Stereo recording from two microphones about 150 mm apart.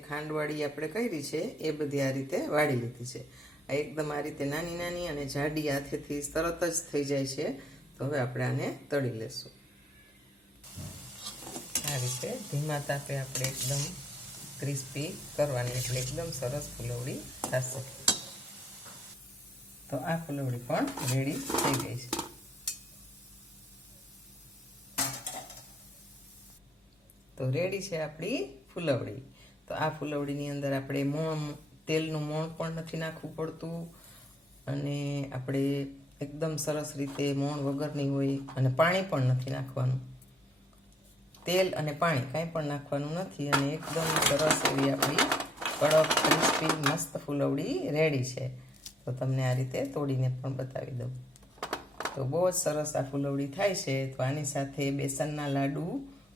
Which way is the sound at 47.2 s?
5° left (ahead or behind).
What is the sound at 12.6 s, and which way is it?
Speech, 5° left (ahead or behind).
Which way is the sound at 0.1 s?
5° left (ahead or behind).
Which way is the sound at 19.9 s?
10° left (ahead or behind).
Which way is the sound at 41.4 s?
10° left (ahead or behind).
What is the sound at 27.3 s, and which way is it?
Speech, 15° left (ahead or behind).